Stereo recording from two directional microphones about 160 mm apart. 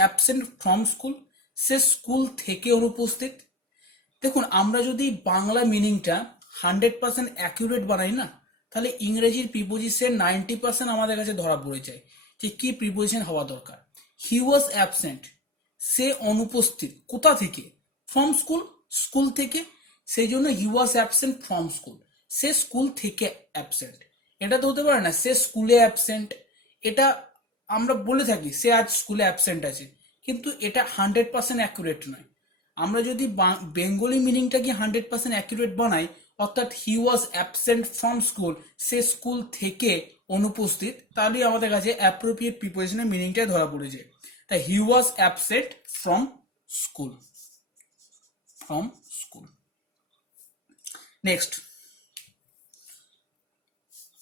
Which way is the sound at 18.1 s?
80° left.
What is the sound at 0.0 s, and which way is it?
Speech, 90° left.